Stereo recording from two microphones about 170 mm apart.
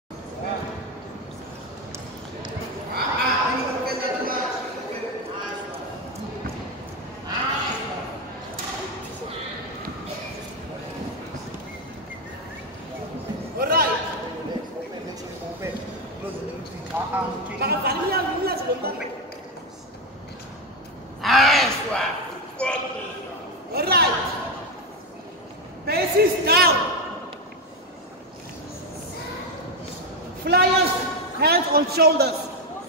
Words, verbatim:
Bases down. Flyers, hands on shoulders.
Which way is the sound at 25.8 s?
70° right (ahead or behind).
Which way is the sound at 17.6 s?
65° right (ahead or behind).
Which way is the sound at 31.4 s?
70° right (ahead or behind).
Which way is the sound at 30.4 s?
65° right (ahead or behind).